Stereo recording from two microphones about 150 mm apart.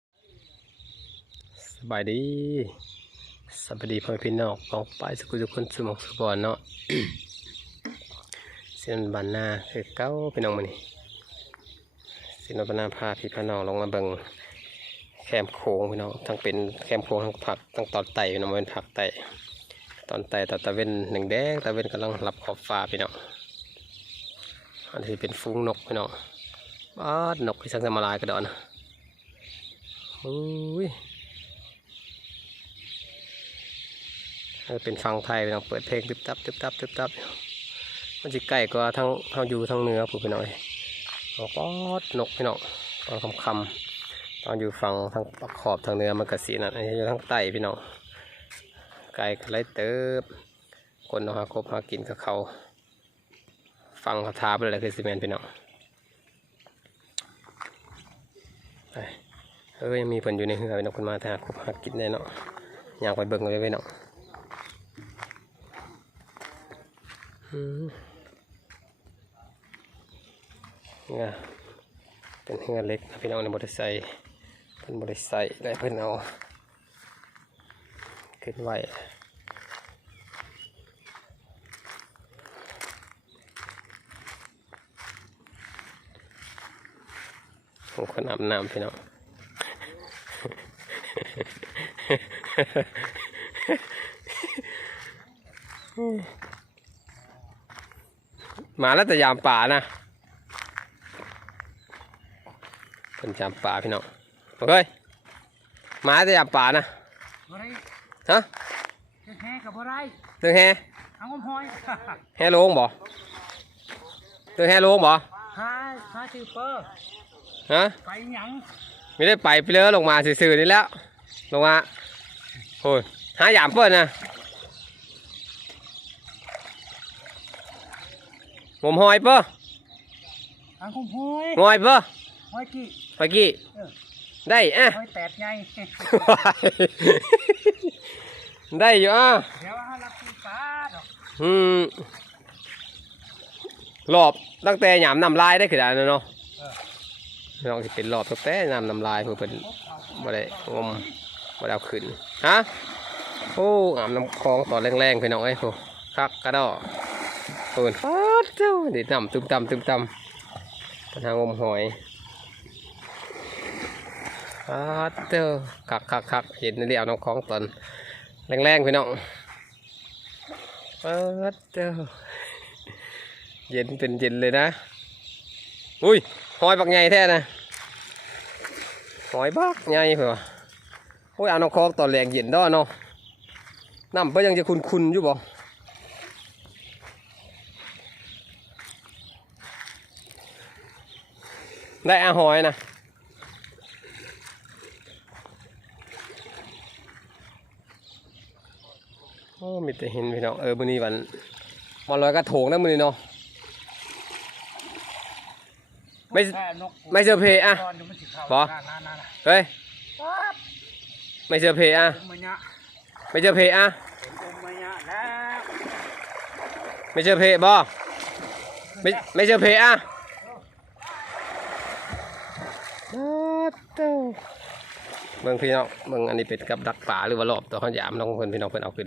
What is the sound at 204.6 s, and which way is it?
Stream, 45° left (ahead or behind).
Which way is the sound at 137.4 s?
15° left (ahead or behind).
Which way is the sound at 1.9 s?
5° left (ahead or behind).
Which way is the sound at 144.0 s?
10° left (ahead or behind).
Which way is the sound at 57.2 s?
5° right (ahead or behind).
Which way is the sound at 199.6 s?
10° left (ahead or behind).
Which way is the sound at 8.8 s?
5° right (ahead or behind).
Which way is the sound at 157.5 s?
Centre (ahead or behind).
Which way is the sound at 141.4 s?
15° left (ahead or behind).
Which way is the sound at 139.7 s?
10° right (ahead or behind).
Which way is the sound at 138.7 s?
10° left (ahead or behind).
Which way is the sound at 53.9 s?
5° left (ahead or behind).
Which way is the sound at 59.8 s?
Centre (ahead or behind).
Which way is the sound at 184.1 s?
20° left (ahead or behind).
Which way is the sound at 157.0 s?
20° left (ahead or behind).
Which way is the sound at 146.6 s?
35° left (ahead or behind).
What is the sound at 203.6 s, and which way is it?
Toilet flush, 75° left (ahead or behind).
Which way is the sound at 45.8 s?
20° left (ahead or behind).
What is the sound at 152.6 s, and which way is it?
Stream, 35° left (ahead or behind).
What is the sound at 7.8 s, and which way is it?
Whispering, 70° right (ahead or behind).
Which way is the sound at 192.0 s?
15° left (ahead or behind).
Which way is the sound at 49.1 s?
10° left (ahead or behind).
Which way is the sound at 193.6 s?
90° left.